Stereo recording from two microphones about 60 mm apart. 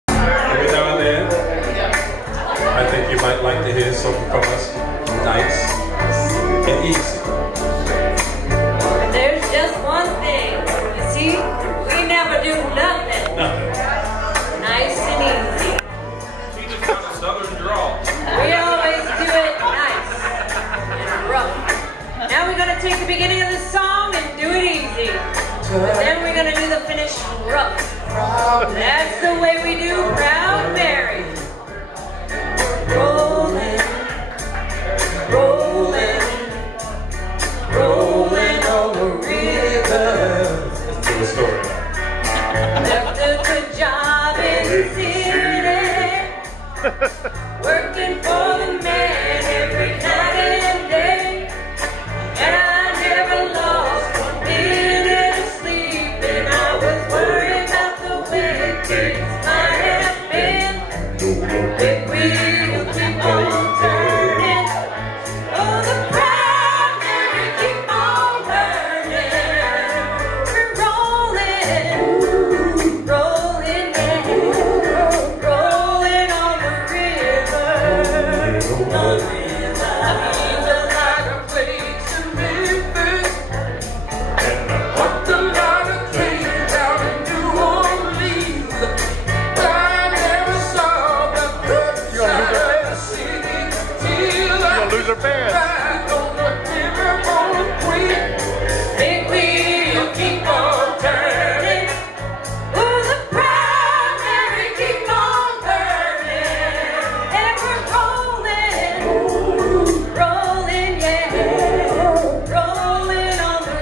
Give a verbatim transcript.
Every now and then, I think you might like to hear something from us nice and easy. There's just one thing. You see, we never do nothing. Nothing. Nice and easy. She just got a southern drawl. We always do it nice and rough. Now we're going to take the beginning of the song and do it easy. But then we're going to do the finish rough. That's the way we do Proud Mary. Rolling, rolling, rolling on the river. Let's do the story. Left a good job in the city, working for the man every night and day, and I never lost one minute of sleep, and I was worried about the way things might have been if we will keep on turning. Oh, the Proud Mary keep on turning. We're rolling, rolling down, rolling on the river, on the river. I feel like a place to live, and I walked a lot of trains out in New Orleans. I never saw the good side of the city till I lose her band. Right on the river on the creek. Think we'll keep on turning. Oh, the Proud Mary keep on turning. And we're rolling, rolling, yeah, rolling on the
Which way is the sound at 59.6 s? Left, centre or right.
Right.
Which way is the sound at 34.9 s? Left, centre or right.
Right.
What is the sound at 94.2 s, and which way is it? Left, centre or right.
Music, right.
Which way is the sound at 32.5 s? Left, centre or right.
Right.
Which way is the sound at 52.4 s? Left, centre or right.
Right.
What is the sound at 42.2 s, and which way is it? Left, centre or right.
Music, right.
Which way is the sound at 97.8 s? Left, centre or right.
Right.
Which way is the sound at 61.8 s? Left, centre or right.
Right.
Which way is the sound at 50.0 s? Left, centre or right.
Right.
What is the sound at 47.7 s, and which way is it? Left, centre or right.
Music, right.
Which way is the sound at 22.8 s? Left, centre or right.
Right.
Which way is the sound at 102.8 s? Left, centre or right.
Right.